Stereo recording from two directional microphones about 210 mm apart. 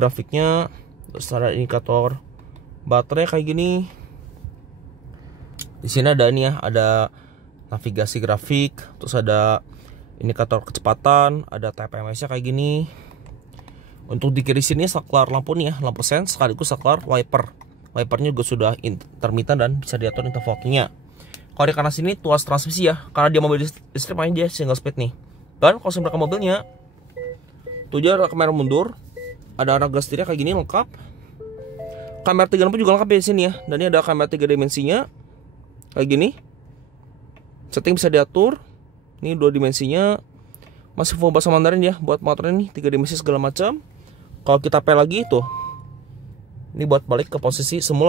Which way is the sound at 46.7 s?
20° right (ahead or behind).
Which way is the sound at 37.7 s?
40° right (ahead or behind).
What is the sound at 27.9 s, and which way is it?
Speech, 25° right (ahead or behind).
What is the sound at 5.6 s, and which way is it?
Speech, 15° right (ahead or behind).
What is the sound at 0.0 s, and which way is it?
Speech, 35° right (ahead or behind).